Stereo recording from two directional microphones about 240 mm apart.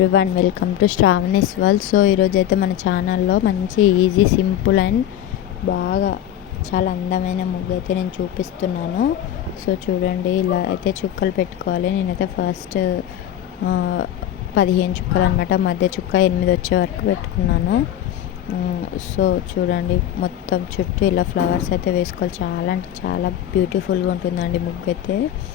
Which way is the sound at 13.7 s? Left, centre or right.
Left.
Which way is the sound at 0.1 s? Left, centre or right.
Left.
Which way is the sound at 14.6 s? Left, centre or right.
Left.